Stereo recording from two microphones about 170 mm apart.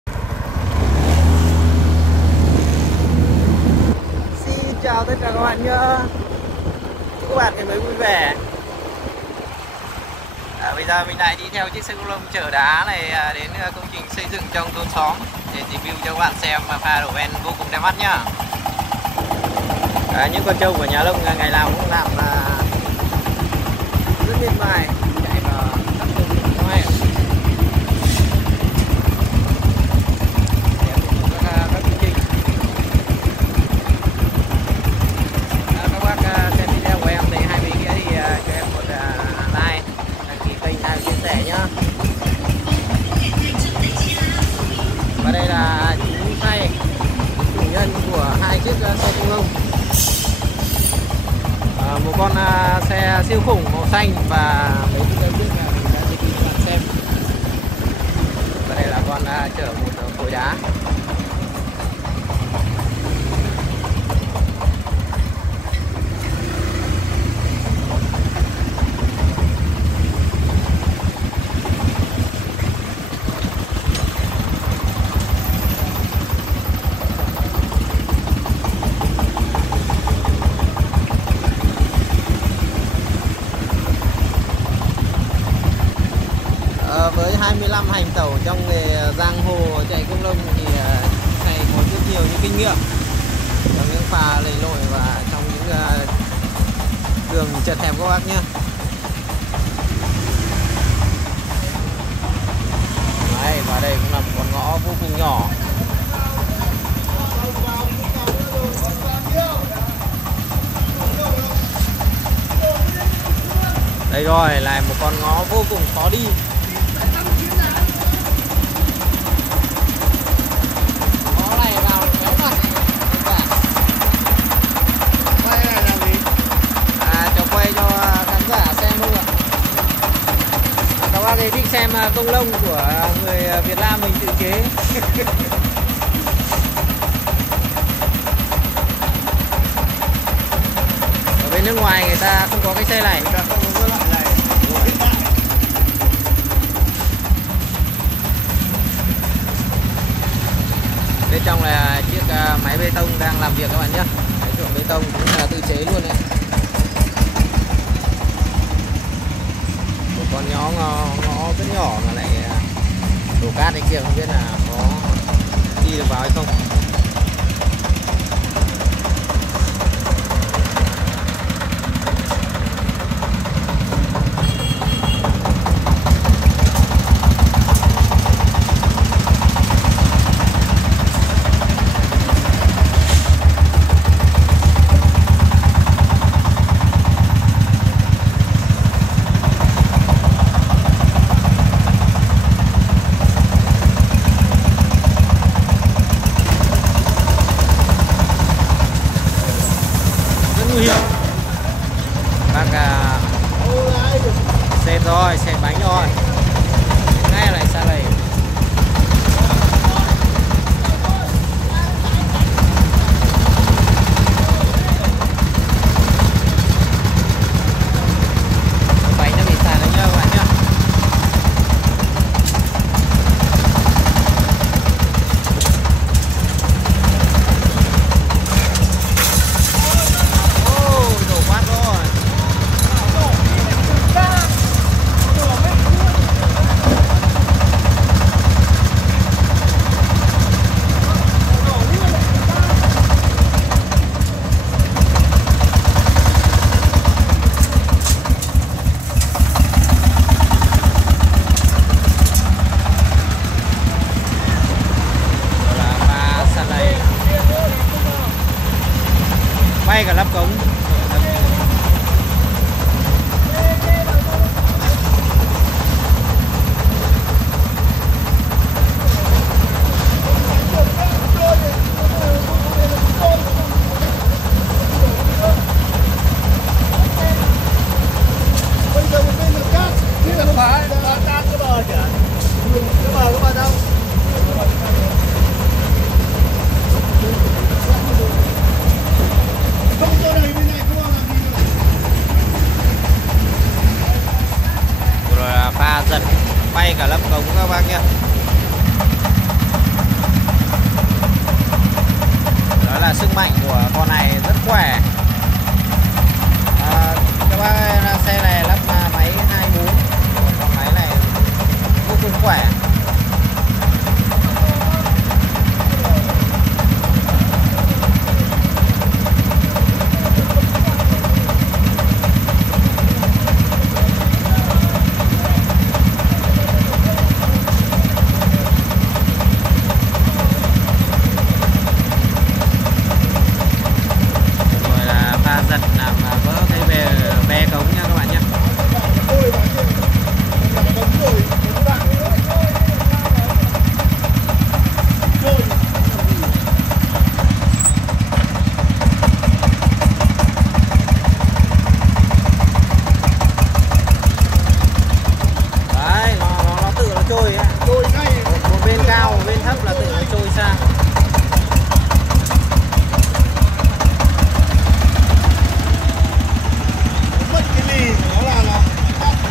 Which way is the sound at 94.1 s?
30° right (ahead or behind).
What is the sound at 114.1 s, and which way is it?
Speech, 5° left (ahead or behind).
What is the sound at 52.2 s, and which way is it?
Speech, 10° right (ahead or behind).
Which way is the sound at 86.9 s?
25° right (ahead or behind).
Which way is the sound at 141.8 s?
10° right (ahead or behind).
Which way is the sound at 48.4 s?
20° right (ahead or behind).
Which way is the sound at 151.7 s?
5° right (ahead or behind).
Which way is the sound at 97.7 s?
30° right (ahead or behind).